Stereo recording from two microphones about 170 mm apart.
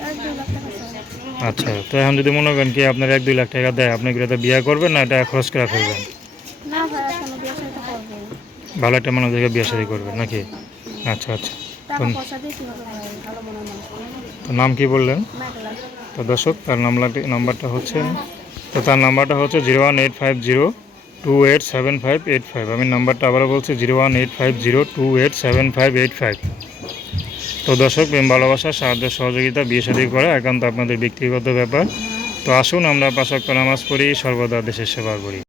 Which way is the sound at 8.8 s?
Centre (ahead or behind).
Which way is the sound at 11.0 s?
10° left (ahead or behind).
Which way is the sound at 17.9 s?
15° left (ahead or behind).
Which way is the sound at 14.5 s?
15° left (ahead or behind).